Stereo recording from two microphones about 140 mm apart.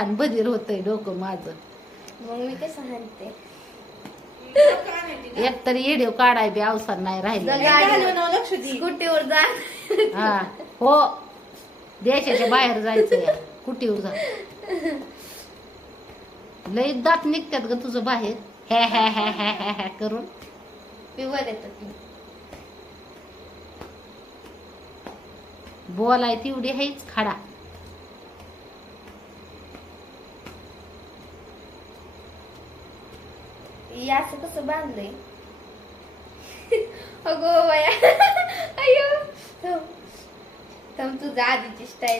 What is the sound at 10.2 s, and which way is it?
A woman's voice, 10° left (ahead or behind).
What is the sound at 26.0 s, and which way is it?
A woman's voice, 5° left (ahead or behind).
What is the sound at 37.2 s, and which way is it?
Speech, 10° right (ahead or behind).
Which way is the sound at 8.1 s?
30° right (ahead or behind).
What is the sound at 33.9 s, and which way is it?
A woman's voice, 10° right (ahead or behind).